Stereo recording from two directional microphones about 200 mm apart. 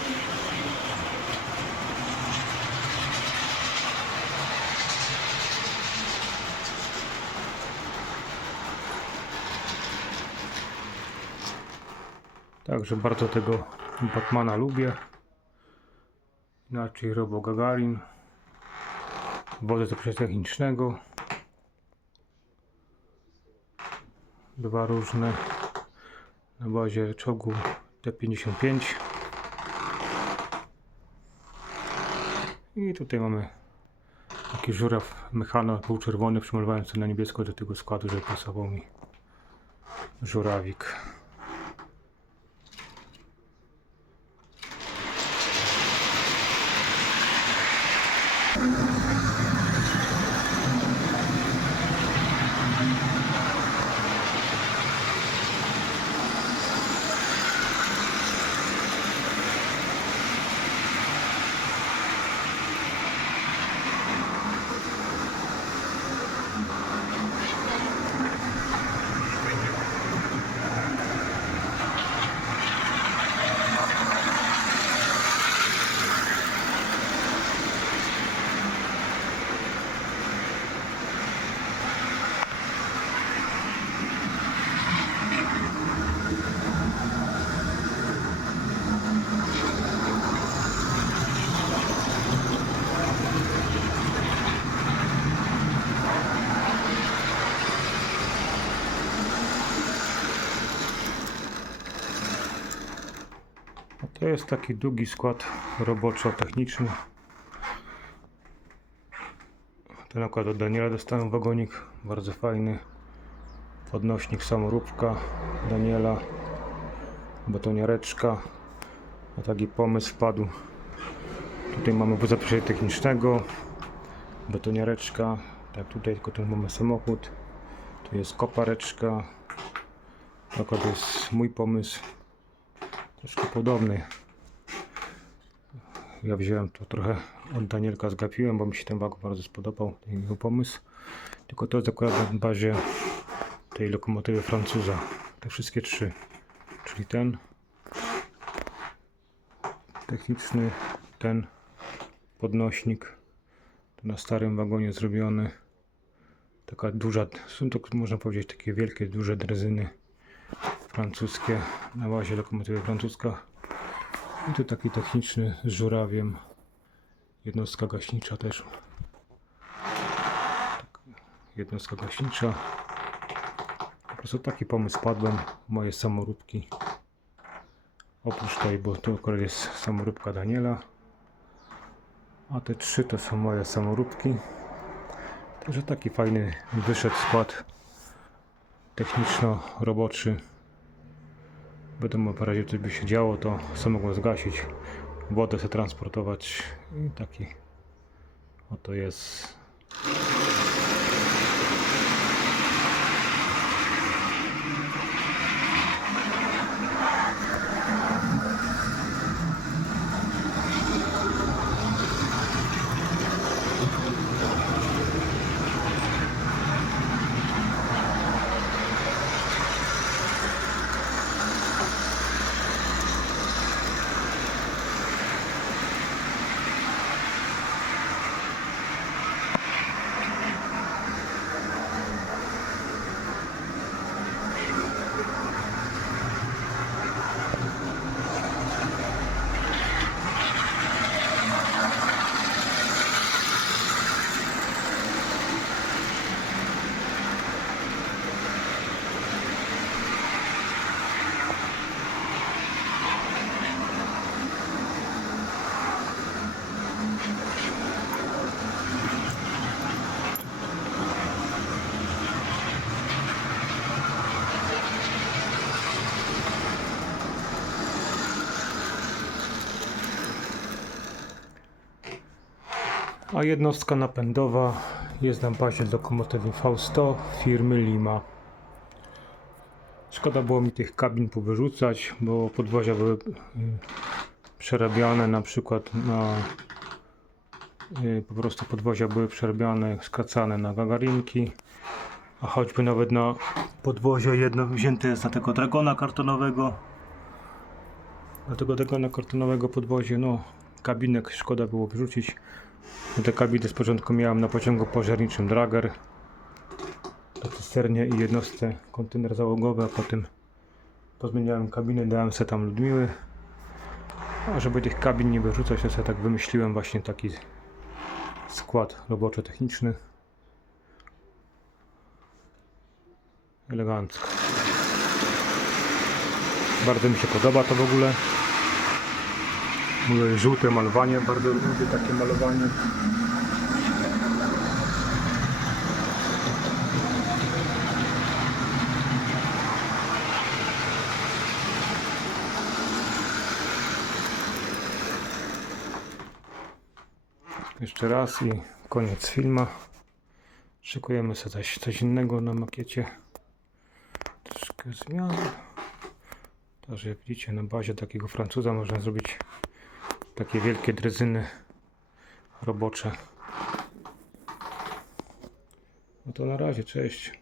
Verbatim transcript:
Także bardzo tego Batmana lubię. Inaczej Robo Gagarin. Wodę do przeczytania technicznego. Dwa różne na bazie czołgu T pięćdziesiąt pięć. I tutaj mamy taki żuraw mechano półczerwony, przymalowałem sobie na niebiesko do tego składu, żeby pasował mi żurawik. To jest taki długi skład roboczo-techniczny. Ten akurat od Daniela dostałem wagonik, bardzo fajny. Podnośnik samoróbka Daniela, betoniareczka. A taki pomysł wpadł. Tutaj mamy wóz zapisu technicznego, betoniareczka, tak tutaj tylko ten mamy samochód. Tu jest kopareczka. Akurat jest mój pomysł. Troszkę podobny. Ja wziąłem to trochę od Danielka, zgapiłem, bo mi się ten wagon bardzo spodobał, ten jego pomysł. Tylko to jest akurat na bazie tej lokomotywy Francuza. Te wszystkie trzy. Czyli ten techniczny, ten podnośnik. To na starym wagonie zrobiony. Taka duża, są to można powiedzieć takie wielkie, duże drezyny francuskie, na bazie lokomotywy francuska. I tu taki techniczny z żurawiem, jednostka gaśnicza też, tak, jednostka gaśnicza. Po prostu taki pomysł padłem, moje samoróbki. Oprócz tej, bo to akurat jest samoróbka Daniela, a te trzy to są moje samoróbki. Także taki fajny wyszedł skład techniczno-roboczy. Wiadomo, w razie coś by się działo, to co mogą zgasić, wodę sobie transportować. I taki oto jest. A jednostka napędowa jest na bazie lokomotywy V sto firmy Lima. Szkoda było mi tych kabin powyrzucać, bo podwozia były przerabiane, na przykład na po prostu podwozia były przerabiane, skracane na Gagarinki, a choćby nawet na podwozie jedno wzięte jest na tego Dragona kartonowego, na tego Dragona kartonowego podwozie, no kabinek szkoda było wyrzucić. Te kabiny z początku miałem na pociągu pożarniczym Drager, to cysternie i jednostce kontener załogowy, a potem pozmieniałem kabinę, dałem sobie tam Ludmiły. A żeby tych kabin nie wyrzucać, to sobie tak wymyśliłem właśnie taki skład roboczo-techniczny. Elegancko. Bardzo mi się podoba to w ogóle. Mówię, żółte malowanie, bardzo lubię takie malowanie. Jeszcze raz i koniec filmu. Szykujemy sobie coś, coś innego na makiecie. Troszkę zmian. Także jak widzicie, na bazie takiego Francuza można zrobić takie wielkie drezyny robocze. No to na razie, cześć.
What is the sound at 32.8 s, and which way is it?
Speech, centre (ahead or behind).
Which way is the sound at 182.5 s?
10° right (ahead or behind).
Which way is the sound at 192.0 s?
5° left (ahead or behind).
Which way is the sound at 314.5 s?
Centre (ahead or behind).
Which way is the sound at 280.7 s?
15° left (ahead or behind).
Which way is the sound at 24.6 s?
15° left (ahead or behind).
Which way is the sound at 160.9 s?
Centre (ahead or behind).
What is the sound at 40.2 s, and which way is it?
Speech, 15° right (ahead or behind).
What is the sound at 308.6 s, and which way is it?
Speech, 10° left (ahead or behind).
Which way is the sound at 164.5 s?
25° left (ahead or behind).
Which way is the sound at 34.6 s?
10° right (ahead or behind).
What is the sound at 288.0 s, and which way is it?
Speech, 5° right (ahead or behind).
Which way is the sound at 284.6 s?
Centre (ahead or behind).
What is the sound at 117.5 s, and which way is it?
Speech, centre (ahead or behind).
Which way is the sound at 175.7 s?
25° left (ahead or behind).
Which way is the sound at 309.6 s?
5° right (ahead or behind).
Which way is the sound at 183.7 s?
15° right (ahead or behind).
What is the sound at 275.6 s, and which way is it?
Speech, 20° left (ahead or behind).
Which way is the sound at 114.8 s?
Centre (ahead or behind).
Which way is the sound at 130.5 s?
10° left (ahead or behind).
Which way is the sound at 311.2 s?
10° left (ahead or behind).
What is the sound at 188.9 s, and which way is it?
Speech, centre (ahead or behind).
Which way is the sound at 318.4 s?
15° left (ahead or behind).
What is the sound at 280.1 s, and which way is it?
Speech, 40° left (ahead or behind).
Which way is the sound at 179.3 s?
10° left (ahead or behind).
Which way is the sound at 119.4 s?
5° right (ahead or behind).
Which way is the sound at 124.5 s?
Centre (ahead or behind).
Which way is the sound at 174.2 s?
10° left (ahead or behind).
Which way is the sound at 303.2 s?
Centre (ahead or behind).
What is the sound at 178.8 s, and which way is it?
Speech, 30° left (ahead or behind).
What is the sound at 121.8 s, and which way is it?
Speech, 5° left (ahead or behind).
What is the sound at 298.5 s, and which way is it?
Speech, 5° left (ahead or behind).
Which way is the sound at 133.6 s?
5° right (ahead or behind).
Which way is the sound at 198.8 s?
5° right (ahead or behind).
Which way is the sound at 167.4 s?
25° left (ahead or behind).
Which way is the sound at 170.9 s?
5° left (ahead or behind).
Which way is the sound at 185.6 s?
10° right (ahead or behind).